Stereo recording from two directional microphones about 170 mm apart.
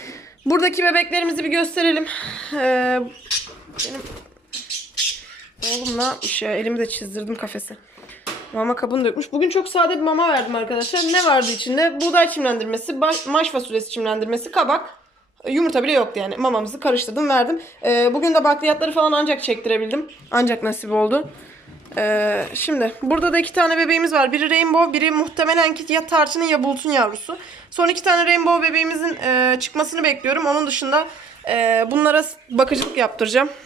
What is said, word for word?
Buradaki bebeklerimizi bir gösterelim. Ee, benim oğlum ne yapmış ya? Elimi de çizdirdim kafese. Mama kabını dökmüş. Bugün çok sade bir mama verdim arkadaşlar. Ne vardı içinde? Buğday çimlendirmesi, maş fasulyesi çimlendirmesi, kabak, yumurta bile yoktu yani. Mamamızı karıştırdım, verdim. Ee, bugün de bakliyatları falan ancak çektirebildim. Ancak nasip oldu. Ee, şimdi burada da iki tane bebeğimiz var. Biri Rainbow, biri muhtemelen ki ya Tarçın'ın ya Bulut'un yavrusu. Son iki tane Rainbow bebeğimizin e, çıkmasını bekliyorum. Onun dışında e, bunlara bakıcılık yaptıracağım.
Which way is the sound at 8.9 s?
35° left (ahead or behind).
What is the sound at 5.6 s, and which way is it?
Speech, 10° left (ahead or behind).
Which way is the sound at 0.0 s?
15° left (ahead or behind).